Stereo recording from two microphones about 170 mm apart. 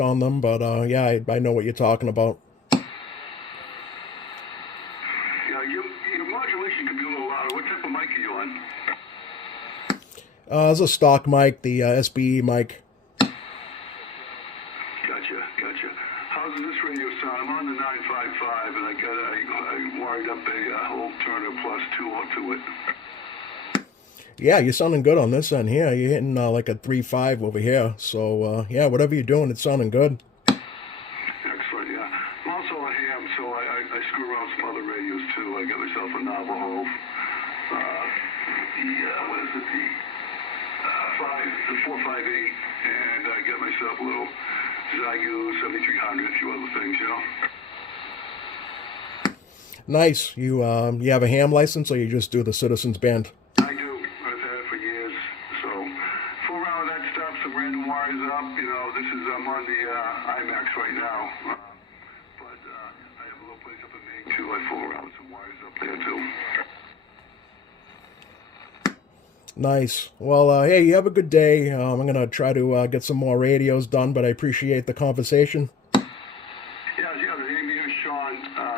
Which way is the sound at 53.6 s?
25° left (ahead or behind).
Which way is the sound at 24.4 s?
50° left (ahead or behind).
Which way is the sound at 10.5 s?
50° left (ahead or behind).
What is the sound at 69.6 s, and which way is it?
Speech, 50° left (ahead or behind).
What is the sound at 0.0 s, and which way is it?
Speech, 45° left (ahead or behind).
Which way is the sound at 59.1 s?
25° left (ahead or behind).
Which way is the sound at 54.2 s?
25° left (ahead or behind).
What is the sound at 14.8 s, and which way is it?
Radio, 35° left (ahead or behind).